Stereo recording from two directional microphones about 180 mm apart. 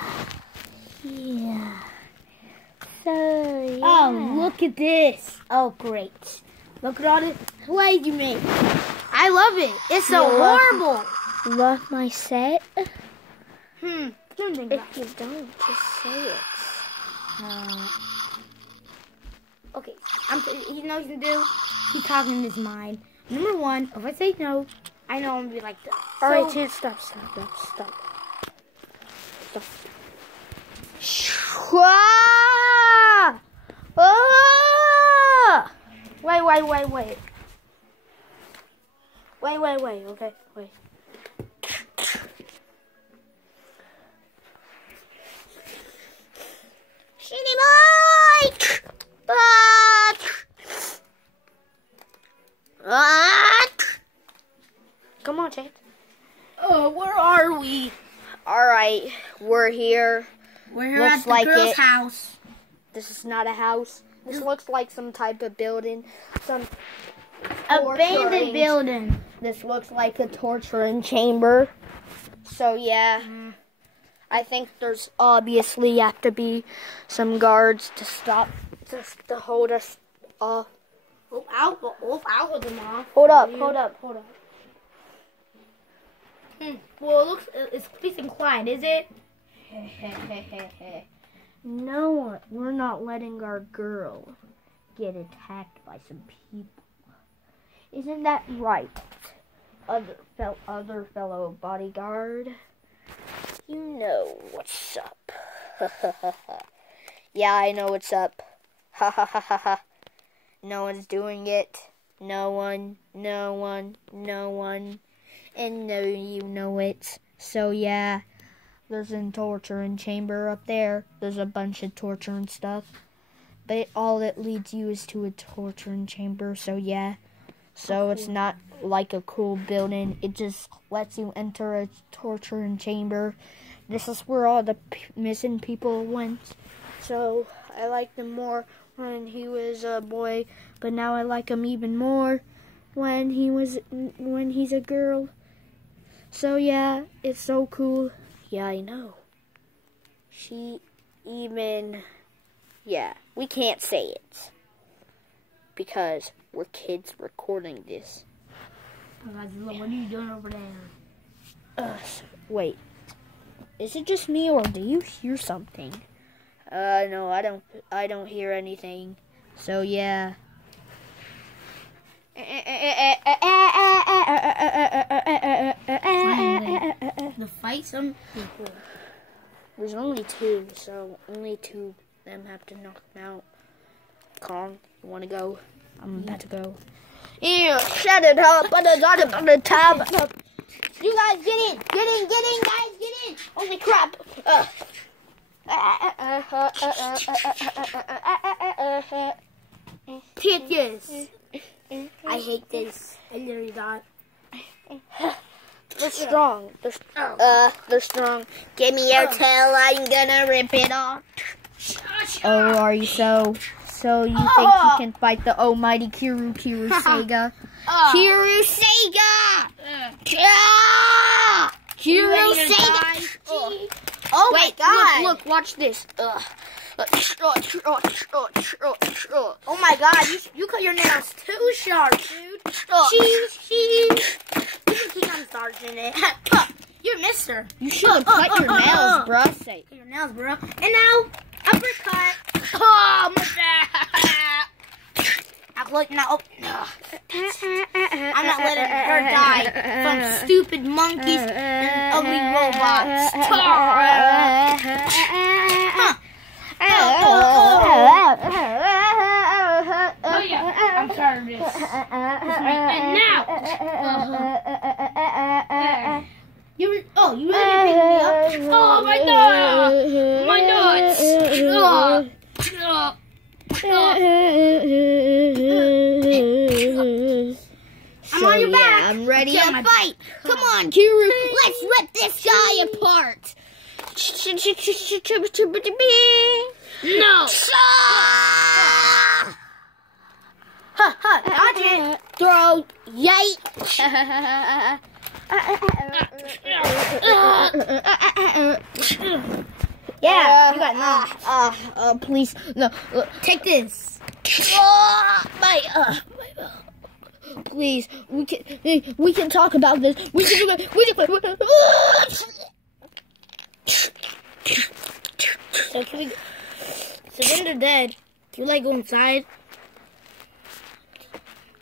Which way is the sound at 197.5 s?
5° left (ahead or behind).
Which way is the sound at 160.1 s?
30° right (ahead or behind).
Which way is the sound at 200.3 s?
10° right (ahead or behind).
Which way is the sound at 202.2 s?
20° right (ahead or behind).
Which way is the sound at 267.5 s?
Centre (ahead or behind).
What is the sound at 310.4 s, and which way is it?
Speech, 55° right (ahead or behind).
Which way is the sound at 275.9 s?
35° right (ahead or behind).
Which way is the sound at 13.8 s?
15° right (ahead or behind).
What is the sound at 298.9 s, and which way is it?
Speech, 30° right (ahead or behind).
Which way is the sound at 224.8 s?
20° right (ahead or behind).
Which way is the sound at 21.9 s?
25° right (ahead or behind).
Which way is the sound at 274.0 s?
40° right (ahead or behind).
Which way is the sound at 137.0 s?
25° right (ahead or behind).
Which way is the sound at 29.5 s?
40° right (ahead or behind).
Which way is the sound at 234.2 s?
30° right (ahead or behind).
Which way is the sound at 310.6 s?
40° right (ahead or behind).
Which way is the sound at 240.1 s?
15° right (ahead or behind).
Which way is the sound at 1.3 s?
15° right (ahead or behind).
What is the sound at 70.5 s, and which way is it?
Speech, 15° right (ahead or behind).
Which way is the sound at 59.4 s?
Centre (ahead or behind).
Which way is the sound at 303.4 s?
55° right (ahead or behind).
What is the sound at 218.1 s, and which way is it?
A child's voice, 35° right (ahead or behind).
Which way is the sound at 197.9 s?
20° left (ahead or behind).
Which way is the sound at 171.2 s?
55° left (ahead or behind).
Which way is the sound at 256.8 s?
Centre (ahead or behind).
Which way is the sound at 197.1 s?
20° left (ahead or behind).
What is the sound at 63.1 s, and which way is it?
A woman's voice, 10° right (ahead or behind).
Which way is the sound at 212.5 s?
15° right (ahead or behind).